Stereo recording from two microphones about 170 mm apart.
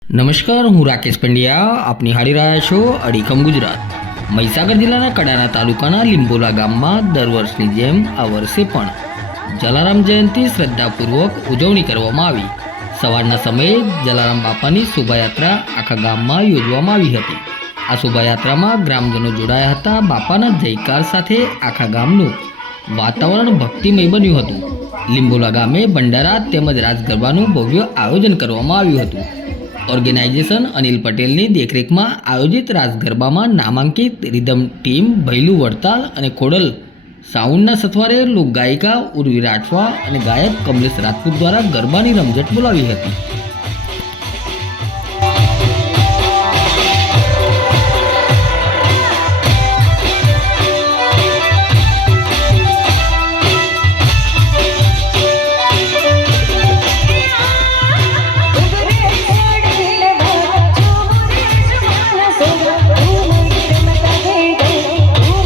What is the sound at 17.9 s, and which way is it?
Speech, 40° left (ahead or behind).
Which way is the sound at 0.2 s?
45° left (ahead or behind).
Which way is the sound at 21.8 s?
40° left (ahead or behind).